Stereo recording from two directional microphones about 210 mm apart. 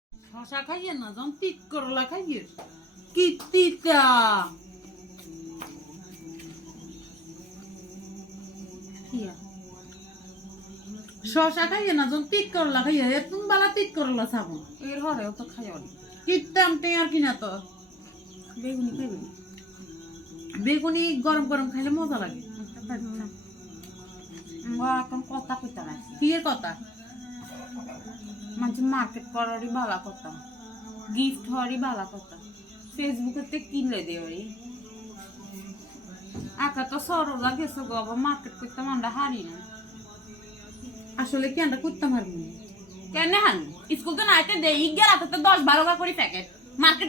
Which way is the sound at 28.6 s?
10° left (ahead or behind).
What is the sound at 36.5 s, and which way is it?
A woman's voice, 10° left (ahead or behind).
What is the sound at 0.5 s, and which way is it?
A woman's voice, 20° left (ahead or behind).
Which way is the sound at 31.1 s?
10° left (ahead or behind).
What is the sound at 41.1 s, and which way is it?
A woman's voice, 15° left (ahead or behind).